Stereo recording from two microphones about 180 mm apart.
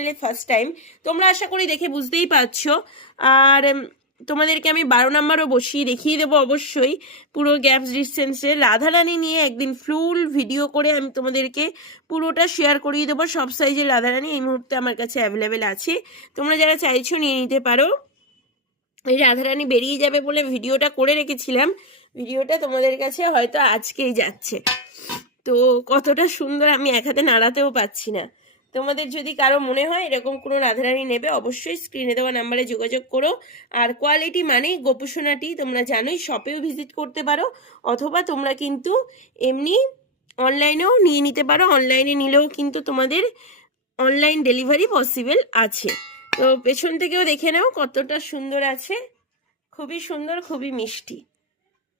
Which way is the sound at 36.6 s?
35° left (ahead or behind).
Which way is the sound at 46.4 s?
45° left (ahead or behind).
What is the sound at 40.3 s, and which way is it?
Speech, 40° left (ahead or behind).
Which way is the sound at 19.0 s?
40° left (ahead or behind).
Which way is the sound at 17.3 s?
35° left (ahead or behind).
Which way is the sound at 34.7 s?
55° left (ahead or behind).